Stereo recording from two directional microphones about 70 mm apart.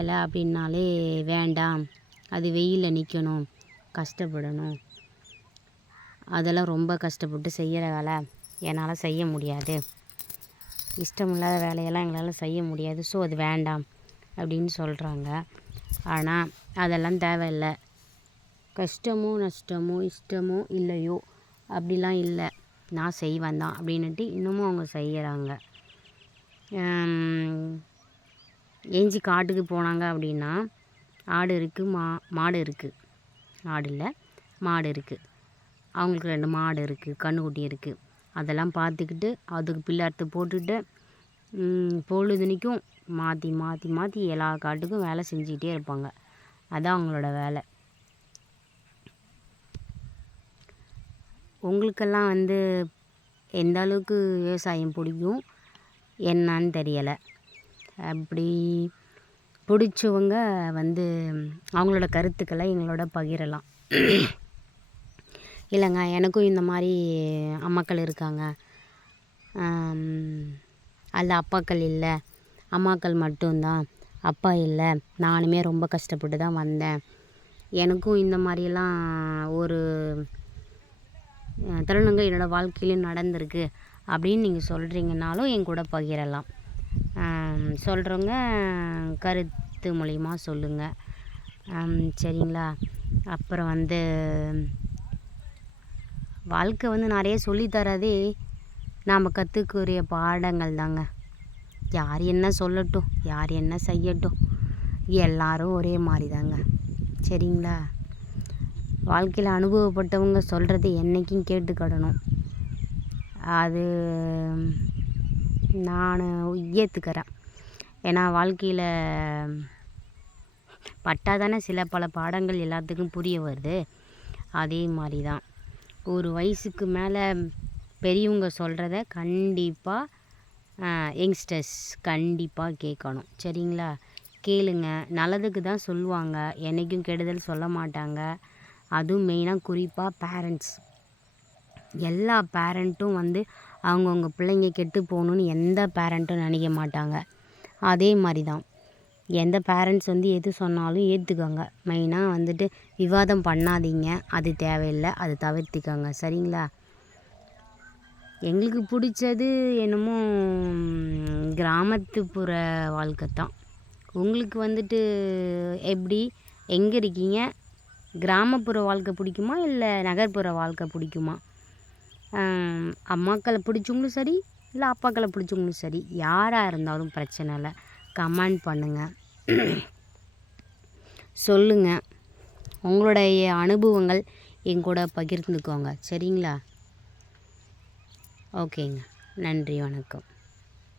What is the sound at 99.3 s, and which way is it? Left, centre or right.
Speech, left.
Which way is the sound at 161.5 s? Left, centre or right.
Left.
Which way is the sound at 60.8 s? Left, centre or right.
Centre.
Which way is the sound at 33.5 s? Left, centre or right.
Centre.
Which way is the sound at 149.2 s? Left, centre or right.
Left.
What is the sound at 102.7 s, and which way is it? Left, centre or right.
Speech, left.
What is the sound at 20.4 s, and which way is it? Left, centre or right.
Speech, right.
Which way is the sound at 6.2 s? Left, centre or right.
Right.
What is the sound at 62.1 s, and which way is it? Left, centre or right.
Speech, left.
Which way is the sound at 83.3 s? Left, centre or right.
Left.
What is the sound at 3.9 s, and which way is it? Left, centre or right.
Speech, right.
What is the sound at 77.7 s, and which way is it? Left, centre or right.
Speech, right.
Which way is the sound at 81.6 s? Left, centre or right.
Right.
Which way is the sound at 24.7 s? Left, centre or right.
Left.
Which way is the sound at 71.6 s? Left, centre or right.
Centre.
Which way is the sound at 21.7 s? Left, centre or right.
Right.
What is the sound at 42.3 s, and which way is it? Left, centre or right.
Speech, left.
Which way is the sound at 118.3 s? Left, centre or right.
Centre.